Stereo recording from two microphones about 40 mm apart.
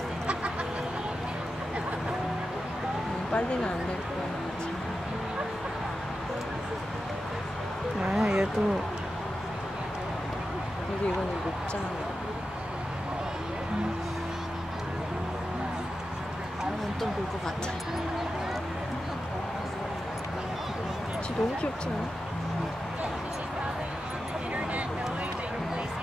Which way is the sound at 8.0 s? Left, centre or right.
Centre.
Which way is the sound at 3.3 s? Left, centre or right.
Left.